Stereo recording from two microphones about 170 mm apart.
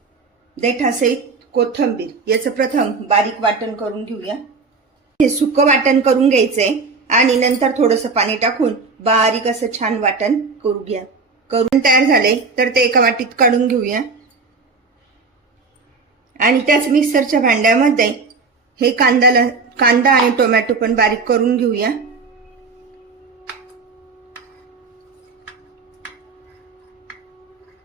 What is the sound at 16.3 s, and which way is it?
A woman's voice, 55° right (ahead or behind).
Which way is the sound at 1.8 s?
70° right (ahead or behind).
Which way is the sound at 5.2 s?
45° right (ahead or behind).